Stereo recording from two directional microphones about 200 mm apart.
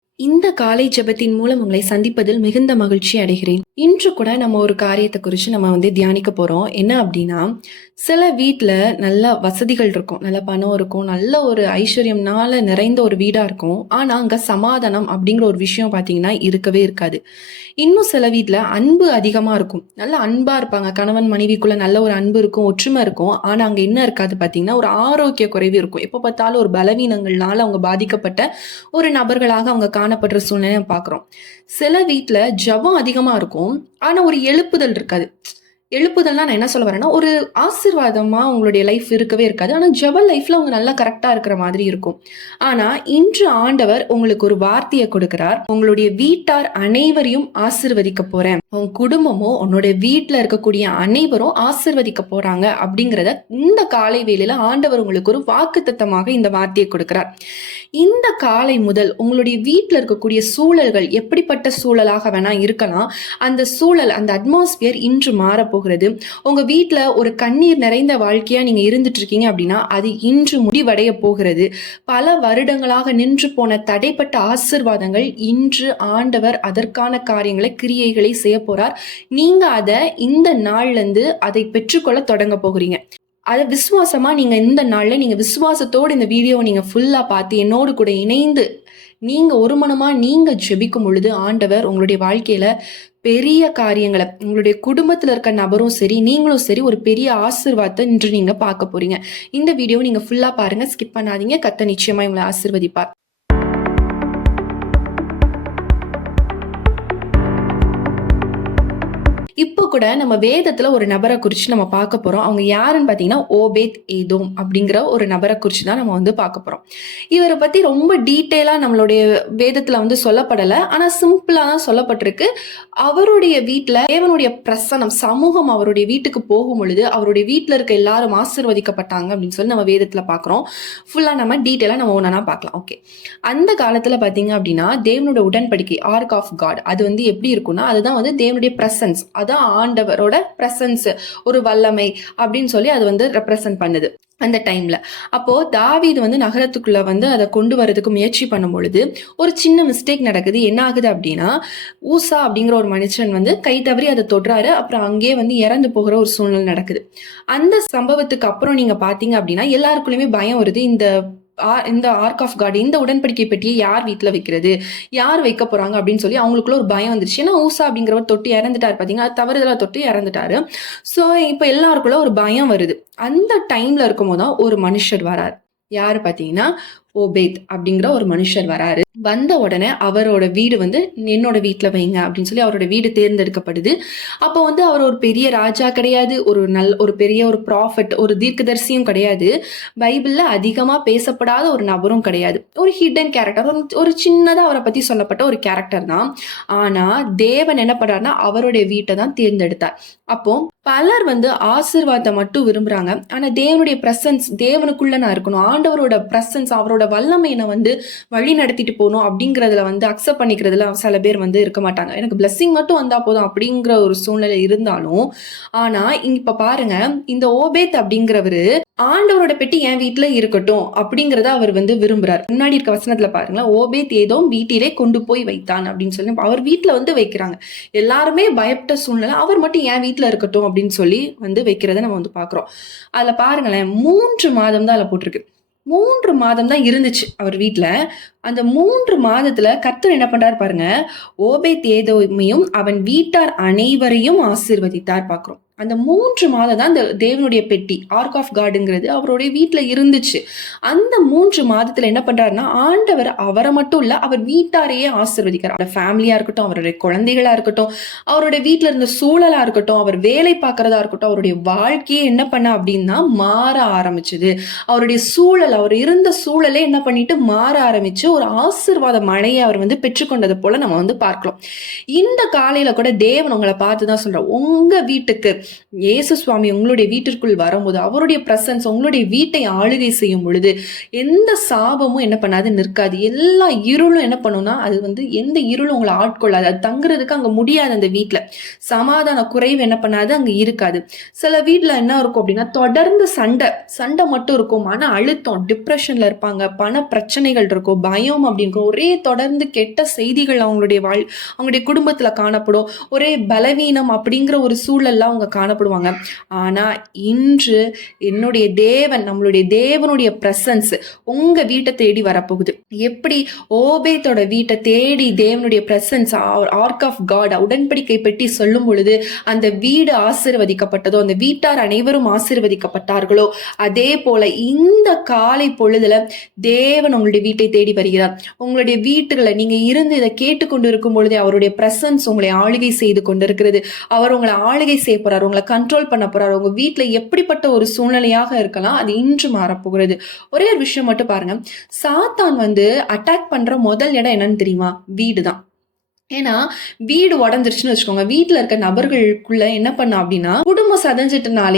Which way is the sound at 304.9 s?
50° left (ahead or behind).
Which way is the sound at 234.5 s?
50° left (ahead or behind).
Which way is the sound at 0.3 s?
50° left (ahead or behind).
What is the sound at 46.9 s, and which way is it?
Speech, 50° left (ahead or behind).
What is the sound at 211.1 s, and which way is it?
A woman's voice, 55° left (ahead or behind).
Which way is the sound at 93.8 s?
55° left (ahead or behind).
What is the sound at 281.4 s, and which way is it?
A woman's voice, 45° left (ahead or behind).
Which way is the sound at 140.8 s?
50° left (ahead or behind).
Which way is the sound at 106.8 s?
Centre (ahead or behind).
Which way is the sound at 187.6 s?
50° left (ahead or behind).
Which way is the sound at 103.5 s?
Centre (ahead or behind).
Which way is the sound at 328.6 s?
45° left (ahead or behind).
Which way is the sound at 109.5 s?
55° left (ahead or behind).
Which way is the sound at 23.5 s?
55° left (ahead or behind).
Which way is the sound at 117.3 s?
50° left (ahead or behind).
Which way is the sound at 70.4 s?
45° left (ahead or behind).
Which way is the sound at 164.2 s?
55° left (ahead or behind).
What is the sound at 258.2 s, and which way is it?
Speech, 45° left (ahead or behind).